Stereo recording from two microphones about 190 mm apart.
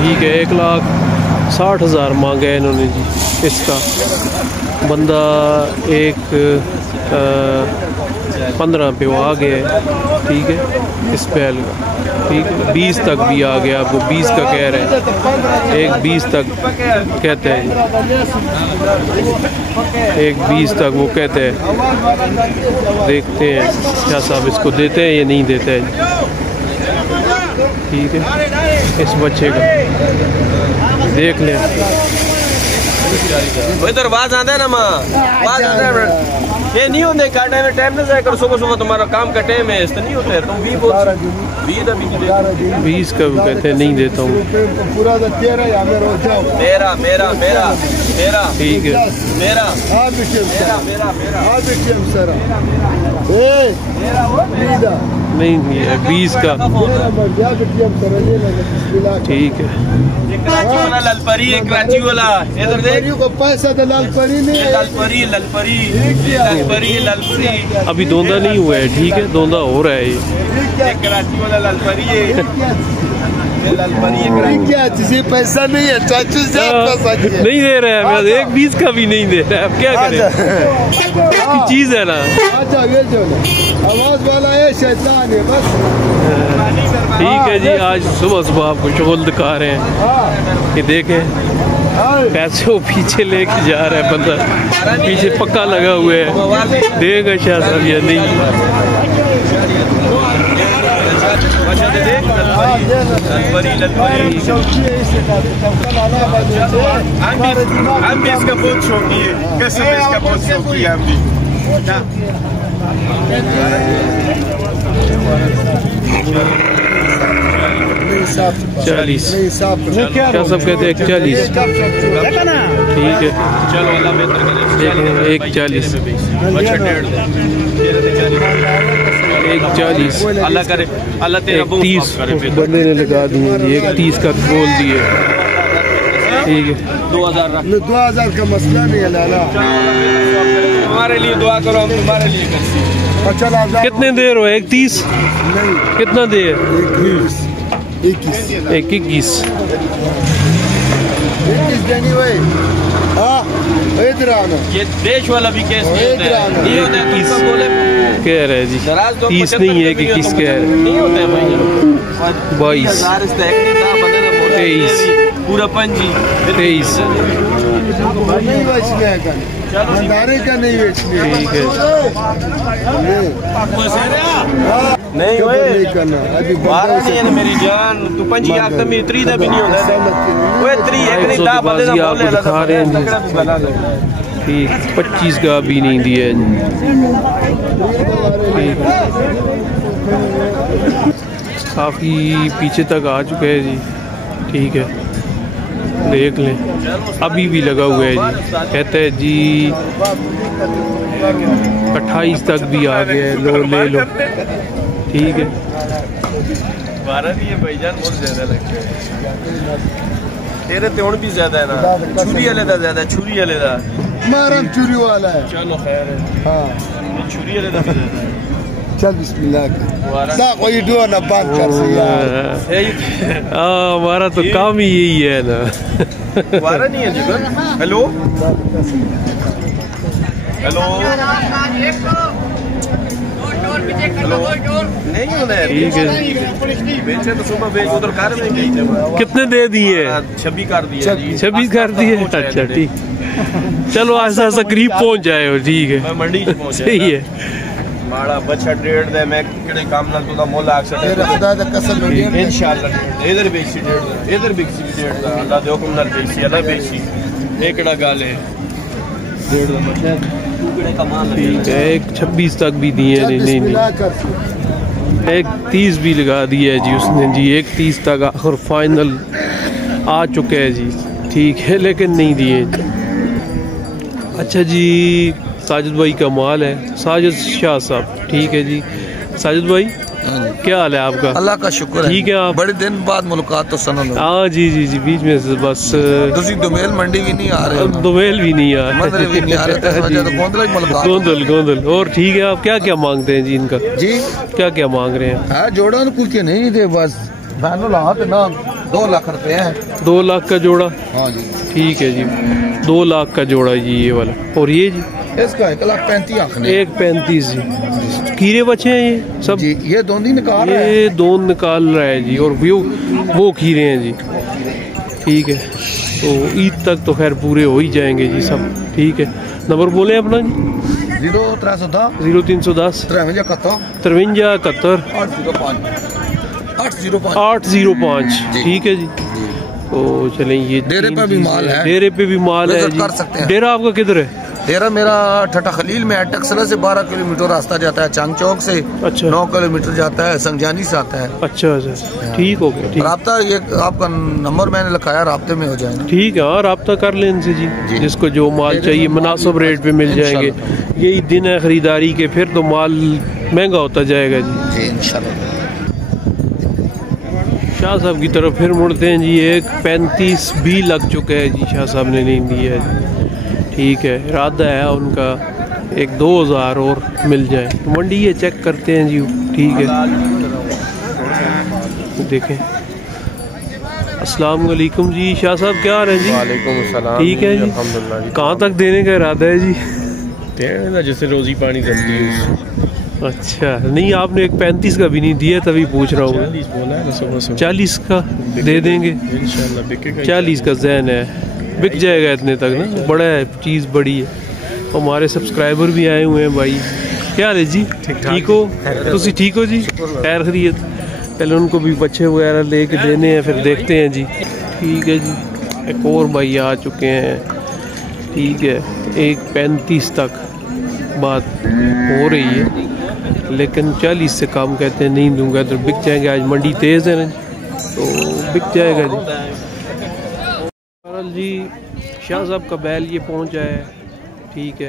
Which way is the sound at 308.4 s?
Centre (ahead or behind).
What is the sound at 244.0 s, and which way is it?
A man's voice, centre (ahead or behind).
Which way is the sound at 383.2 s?
Centre (ahead or behind).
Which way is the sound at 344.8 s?
15° left (ahead or behind).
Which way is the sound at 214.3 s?
65° left (ahead or behind).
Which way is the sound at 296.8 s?
50° left (ahead or behind).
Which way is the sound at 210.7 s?
15° left (ahead or behind).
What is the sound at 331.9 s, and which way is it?
Speech, centre (ahead or behind).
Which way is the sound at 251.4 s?
15° left (ahead or behind).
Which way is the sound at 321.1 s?
90° left.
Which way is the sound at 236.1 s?
50° left (ahead or behind).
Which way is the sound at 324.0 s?
Centre (ahead or behind).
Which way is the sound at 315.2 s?
Centre (ahead or behind).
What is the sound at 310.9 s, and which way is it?
Speech, centre (ahead or behind).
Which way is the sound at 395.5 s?
5° left (ahead or behind).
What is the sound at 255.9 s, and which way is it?
Speech, 15° left (ahead or behind).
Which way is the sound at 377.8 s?
Centre (ahead or behind).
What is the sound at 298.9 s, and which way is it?
Speech, 15° right (ahead or behind).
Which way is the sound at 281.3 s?
15° left (ahead or behind).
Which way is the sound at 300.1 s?
5° right (ahead or behind).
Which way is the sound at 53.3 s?
30° right (ahead or behind).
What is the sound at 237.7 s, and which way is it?
Speech, 10° left (ahead or behind).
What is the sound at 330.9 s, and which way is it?
Speech, 80° left.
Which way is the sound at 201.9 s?
Centre (ahead or behind).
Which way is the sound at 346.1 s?
5° right (ahead or behind).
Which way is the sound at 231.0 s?
15° left (ahead or behind).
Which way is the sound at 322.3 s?
5° left (ahead or behind).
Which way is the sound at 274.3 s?
Centre (ahead or behind).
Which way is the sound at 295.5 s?
75° left (ahead or behind).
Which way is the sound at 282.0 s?
Centre (ahead or behind).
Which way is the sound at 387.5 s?
Centre (ahead or behind).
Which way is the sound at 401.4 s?
5° left (ahead or behind).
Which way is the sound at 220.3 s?
90° left.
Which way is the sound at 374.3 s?
Centre (ahead or behind).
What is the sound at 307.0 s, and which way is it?
Speech, 15° left (ahead or behind).